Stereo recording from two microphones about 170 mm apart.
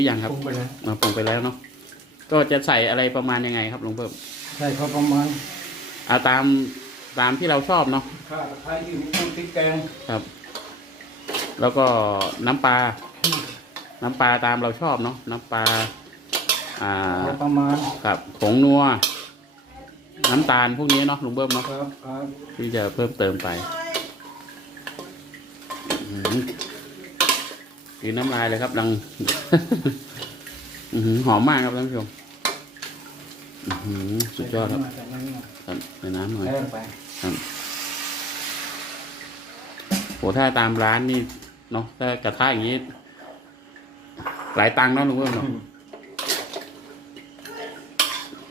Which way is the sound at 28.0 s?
25° left (ahead or behind).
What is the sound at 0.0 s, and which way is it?
Speech, 25° left (ahead or behind).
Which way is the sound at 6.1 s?
25° left (ahead or behind).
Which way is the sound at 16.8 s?
25° left (ahead or behind).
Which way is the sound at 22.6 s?
25° left (ahead or behind).